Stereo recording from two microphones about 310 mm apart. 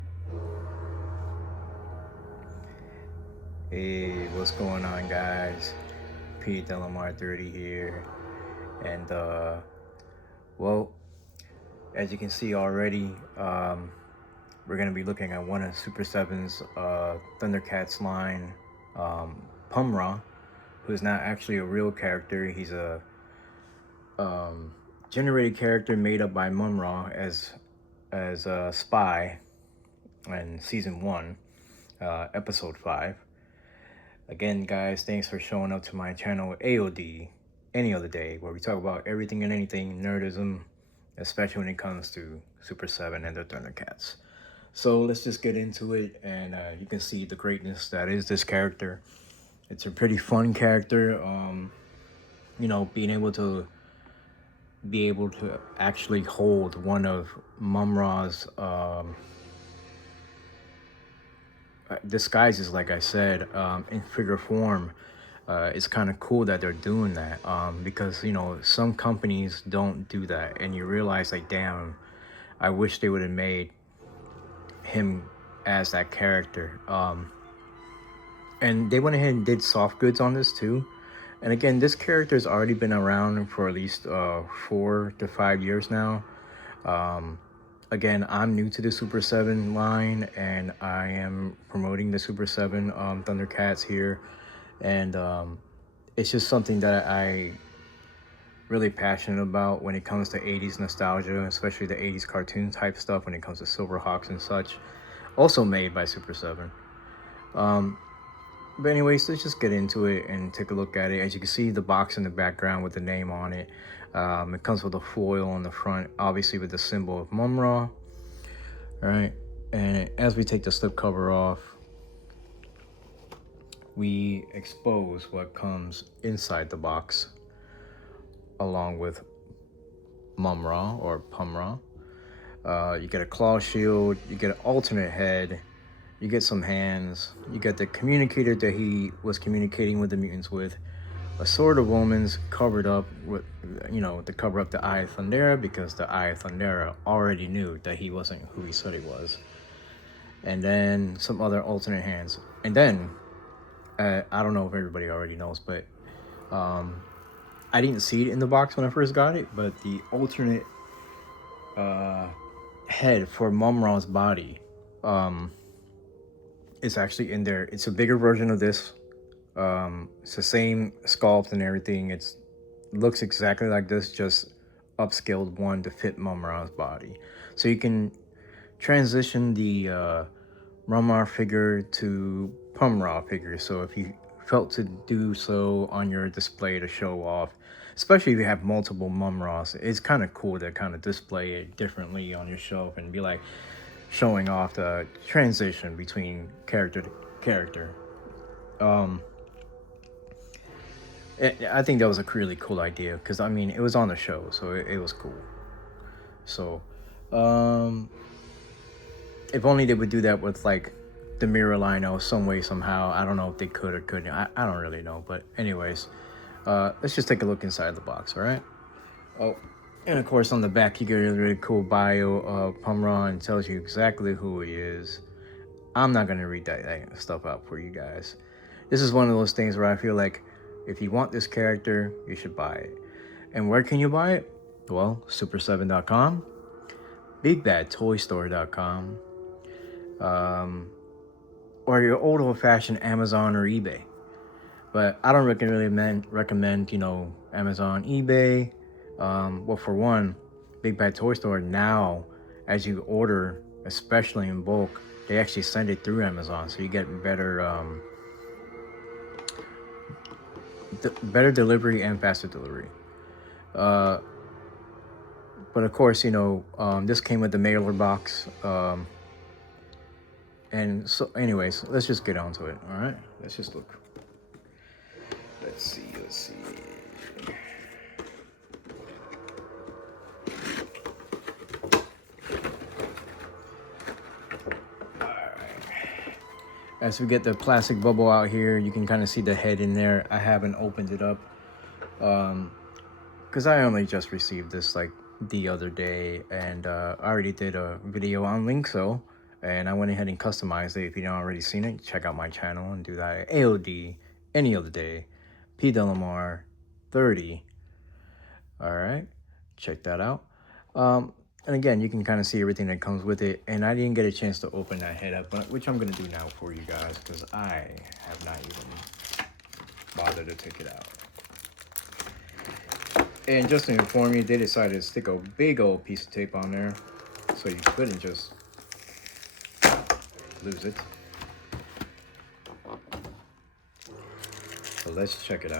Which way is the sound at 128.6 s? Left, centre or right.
Centre.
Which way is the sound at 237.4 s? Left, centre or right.
Centre.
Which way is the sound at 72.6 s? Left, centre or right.
Centre.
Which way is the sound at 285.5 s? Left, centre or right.
Left.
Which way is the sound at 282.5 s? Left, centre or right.
Left.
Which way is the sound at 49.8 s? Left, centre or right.
Centre.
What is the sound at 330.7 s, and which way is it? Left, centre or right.
Speech, left.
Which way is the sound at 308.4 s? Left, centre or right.
Centre.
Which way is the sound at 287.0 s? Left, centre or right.
Centre.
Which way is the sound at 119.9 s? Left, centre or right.
Centre.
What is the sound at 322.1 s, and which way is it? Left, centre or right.
Speech, left.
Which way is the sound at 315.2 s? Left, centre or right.
Left.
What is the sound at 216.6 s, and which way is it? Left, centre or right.
Speech, centre.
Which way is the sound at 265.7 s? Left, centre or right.
Centre.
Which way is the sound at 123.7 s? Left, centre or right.
Left.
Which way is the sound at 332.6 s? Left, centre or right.
Centre.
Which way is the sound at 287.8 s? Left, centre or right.
Centre.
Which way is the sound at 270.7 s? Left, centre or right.
Centre.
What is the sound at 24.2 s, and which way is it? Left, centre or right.
Speech, centre.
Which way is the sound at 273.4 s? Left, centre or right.
Left.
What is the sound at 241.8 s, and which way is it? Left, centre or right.
Speech, centre.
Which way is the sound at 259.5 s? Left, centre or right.
Centre.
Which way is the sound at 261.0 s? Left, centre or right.
Centre.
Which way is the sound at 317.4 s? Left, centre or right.
Left.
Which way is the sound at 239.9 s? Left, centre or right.
Centre.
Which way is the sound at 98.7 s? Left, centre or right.
Centre.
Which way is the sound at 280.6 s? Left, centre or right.
Left.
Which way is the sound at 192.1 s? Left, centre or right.
Left.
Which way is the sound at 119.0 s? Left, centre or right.
Centre.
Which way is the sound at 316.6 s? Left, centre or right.
Left.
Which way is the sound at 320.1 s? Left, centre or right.
Left.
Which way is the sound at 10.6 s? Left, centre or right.
Centre.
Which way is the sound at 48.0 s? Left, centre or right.
Centre.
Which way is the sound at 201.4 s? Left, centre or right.
Centre.